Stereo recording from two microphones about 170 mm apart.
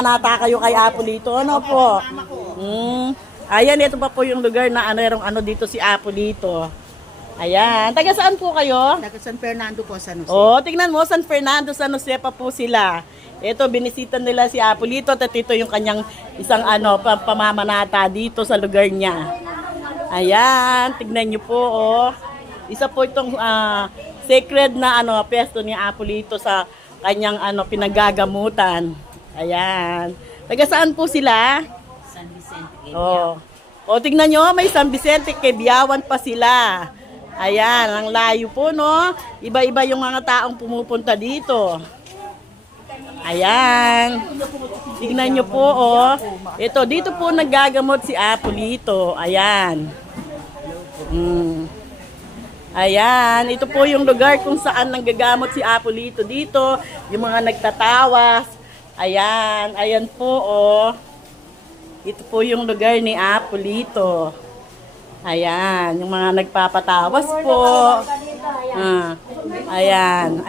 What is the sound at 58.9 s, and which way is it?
Speech, 5° right (ahead or behind).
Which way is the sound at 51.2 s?
15° right (ahead or behind).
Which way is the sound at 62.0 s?
10° right (ahead or behind).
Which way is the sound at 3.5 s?
10° right (ahead or behind).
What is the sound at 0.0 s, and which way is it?
A man's voice, 10° right (ahead or behind).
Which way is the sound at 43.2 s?
Centre (ahead or behind).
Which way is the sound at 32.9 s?
15° right (ahead or behind).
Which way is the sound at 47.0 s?
Centre (ahead or behind).